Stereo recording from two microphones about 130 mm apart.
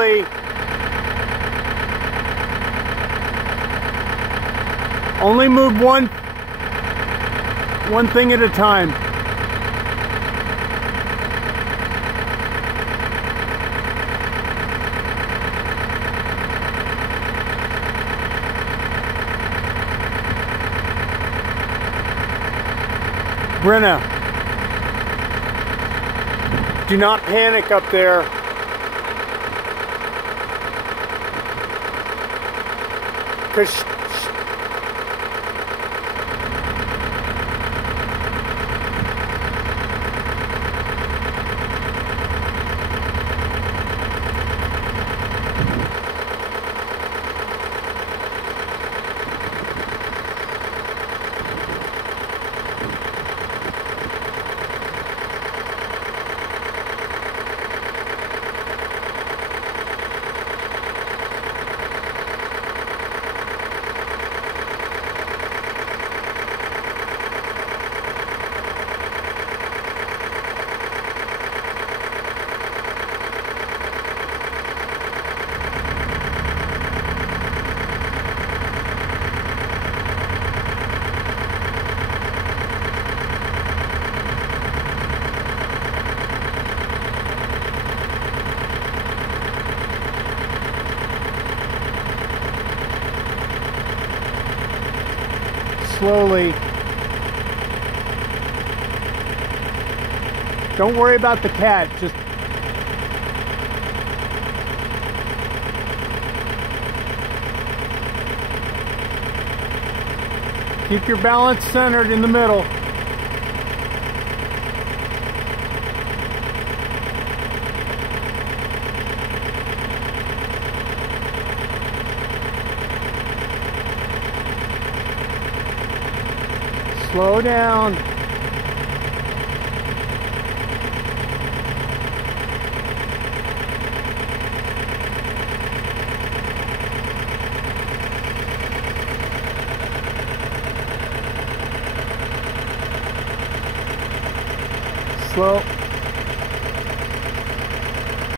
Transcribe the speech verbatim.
Only move one, one thing at a time. Brenna, do not panic up there. Cause slowly. Don't worry about the cat, just keep your balance centered in the middle. Slow down. Slow.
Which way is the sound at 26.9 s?
20° right (ahead or behind).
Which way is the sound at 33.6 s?
30° right (ahead or behind).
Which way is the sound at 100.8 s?
30° right (ahead or behind).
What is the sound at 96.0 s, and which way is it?
Speech, 35° right (ahead or behind).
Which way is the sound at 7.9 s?
20° right (ahead or behind).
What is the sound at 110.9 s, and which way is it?
Speech, 35° right (ahead or behind).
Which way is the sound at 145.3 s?
25° right (ahead or behind).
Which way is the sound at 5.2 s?
20° right (ahead or behind).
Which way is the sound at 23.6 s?
20° right (ahead or behind).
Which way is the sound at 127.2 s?
35° right (ahead or behind).